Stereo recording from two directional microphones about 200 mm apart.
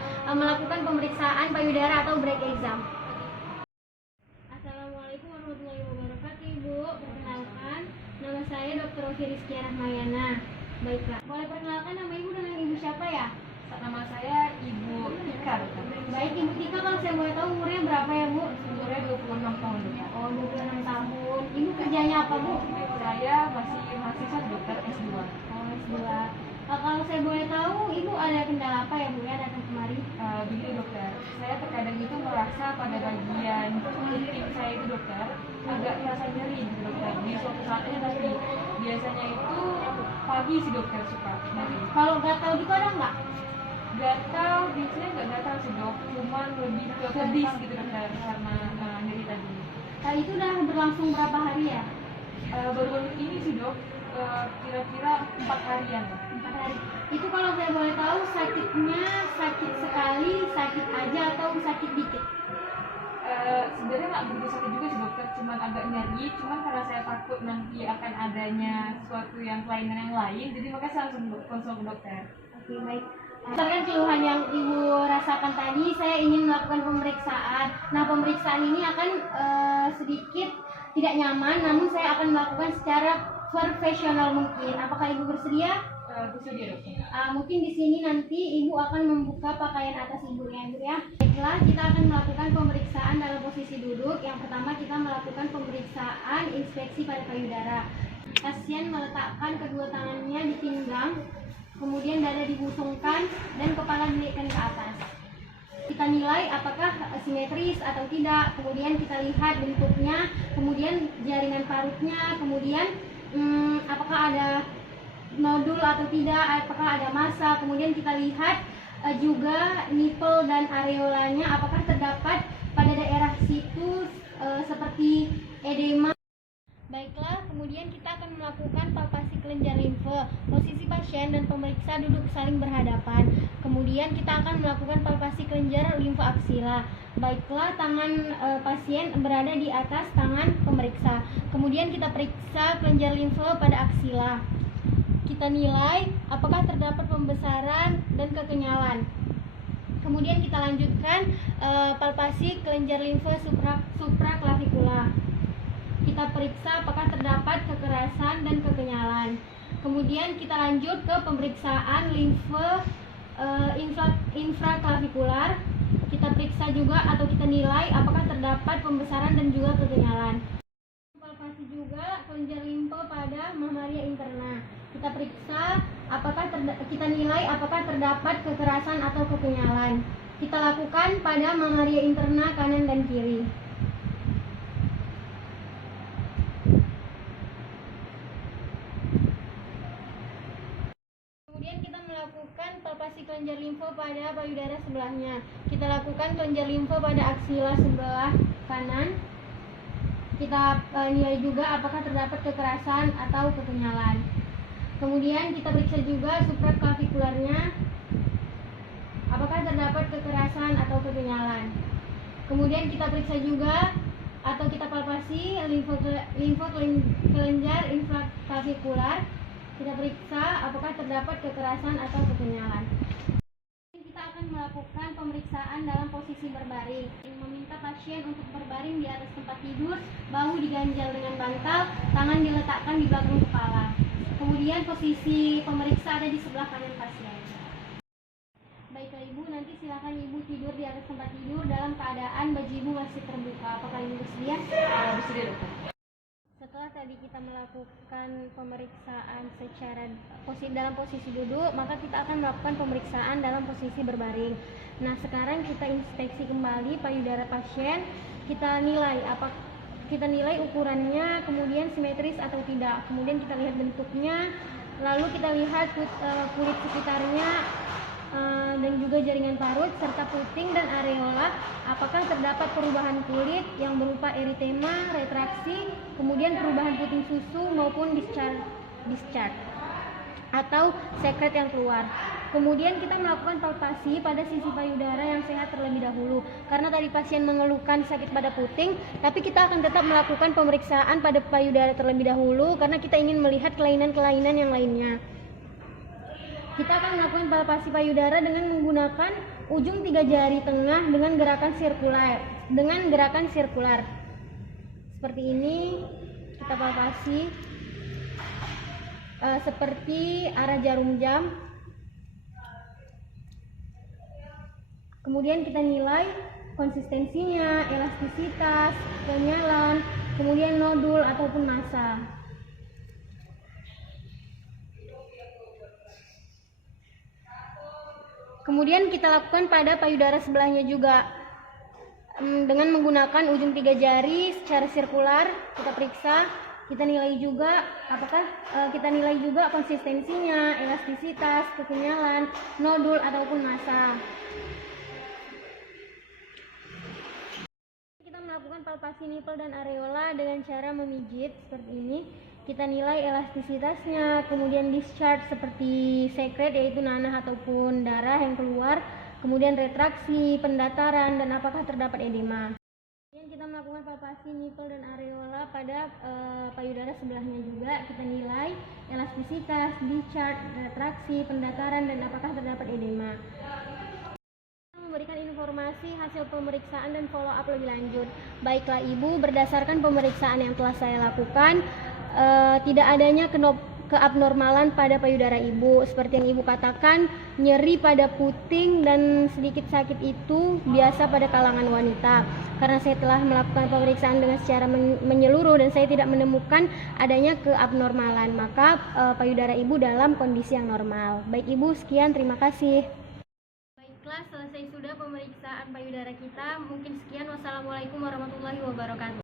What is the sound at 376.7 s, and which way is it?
A woman's voice, 60° right (ahead or behind).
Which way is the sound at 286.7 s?
50° right (ahead or behind).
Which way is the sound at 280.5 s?
50° right (ahead or behind).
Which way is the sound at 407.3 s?
Centre (ahead or behind).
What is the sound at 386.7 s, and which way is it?
A woman's voice, 50° right (ahead or behind).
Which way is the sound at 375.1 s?
55° right (ahead or behind).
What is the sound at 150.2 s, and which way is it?
A woman's voice, 30° right (ahead or behind).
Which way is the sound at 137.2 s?
30° right (ahead or behind).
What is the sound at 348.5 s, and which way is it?
A woman's voice, 55° right (ahead or behind).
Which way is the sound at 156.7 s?
30° right (ahead or behind).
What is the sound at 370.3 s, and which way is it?
A woman's voice, 50° right (ahead or behind).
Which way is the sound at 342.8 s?
45° right (ahead or behind).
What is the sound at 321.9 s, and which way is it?
A woman's voice, 55° right (ahead or behind).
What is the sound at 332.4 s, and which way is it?
A woman's voice, 45° right (ahead or behind).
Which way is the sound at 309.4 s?
45° right (ahead or behind).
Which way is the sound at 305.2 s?
45° right (ahead or behind).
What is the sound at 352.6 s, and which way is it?
A woman's voice, 60° right (ahead or behind).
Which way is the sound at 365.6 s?
50° right (ahead or behind).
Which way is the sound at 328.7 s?
50° right (ahead or behind).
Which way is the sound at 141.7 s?
35° right (ahead or behind).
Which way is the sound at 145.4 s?
25° right (ahead or behind).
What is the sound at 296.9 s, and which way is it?
A woman's voice, 50° right (ahead or behind).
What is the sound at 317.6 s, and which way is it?
A woman's voice, 50° right (ahead or behind).